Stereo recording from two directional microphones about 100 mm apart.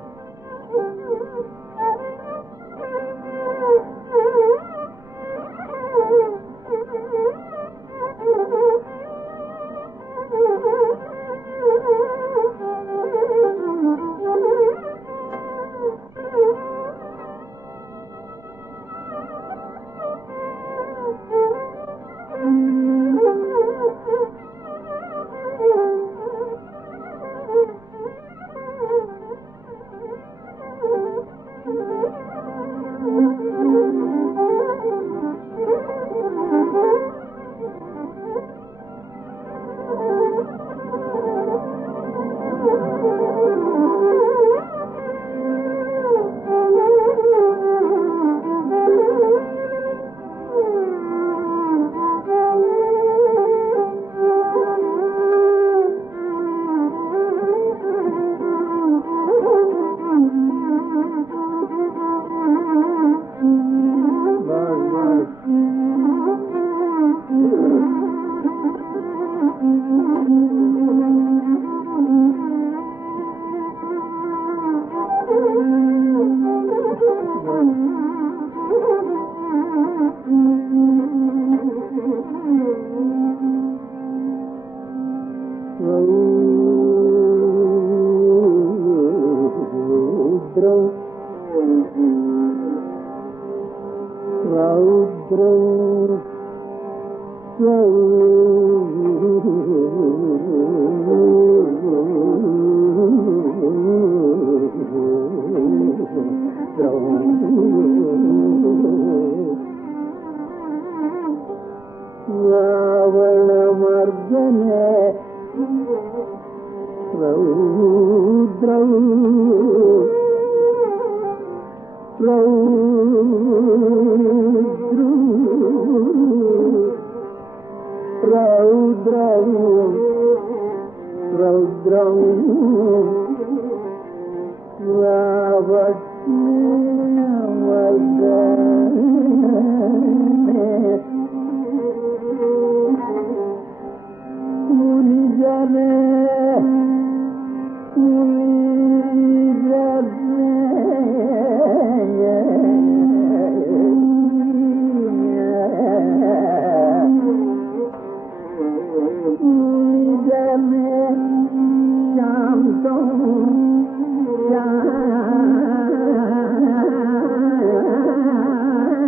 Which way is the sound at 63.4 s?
30° right (ahead or behind).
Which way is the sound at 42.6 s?
30° right (ahead or behind).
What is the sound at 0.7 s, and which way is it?
Music, 30° right (ahead or behind).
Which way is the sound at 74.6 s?
30° right (ahead or behind).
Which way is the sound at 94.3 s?
30° right (ahead or behind).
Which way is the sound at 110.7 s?
30° right (ahead or behind).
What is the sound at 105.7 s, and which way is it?
Music, 30° right (ahead or behind).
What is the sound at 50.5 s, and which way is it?
Music, 30° right (ahead or behind).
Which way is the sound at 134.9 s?
25° right (ahead or behind).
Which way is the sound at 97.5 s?
30° right (ahead or behind).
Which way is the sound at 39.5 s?
30° right (ahead or behind).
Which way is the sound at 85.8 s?
30° right (ahead or behind).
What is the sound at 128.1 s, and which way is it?
Music, 35° right (ahead or behind).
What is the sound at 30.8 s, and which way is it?
Music, 35° right (ahead or behind).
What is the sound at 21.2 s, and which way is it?
Music, 30° right (ahead or behind).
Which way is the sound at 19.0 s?
25° right (ahead or behind).